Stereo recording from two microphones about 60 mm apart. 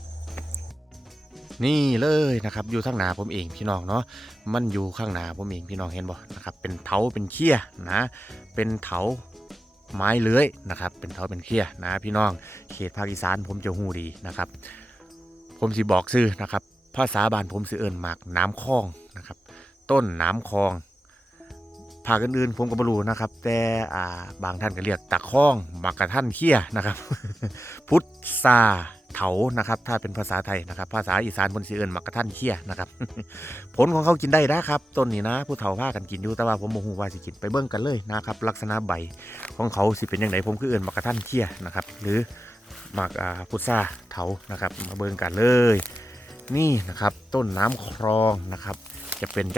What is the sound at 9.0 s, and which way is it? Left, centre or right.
Music, centre.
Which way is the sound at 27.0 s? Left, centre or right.
Left.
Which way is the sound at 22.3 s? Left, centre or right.
Left.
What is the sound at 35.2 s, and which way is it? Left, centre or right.
Speech, left.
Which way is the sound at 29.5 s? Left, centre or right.
Left.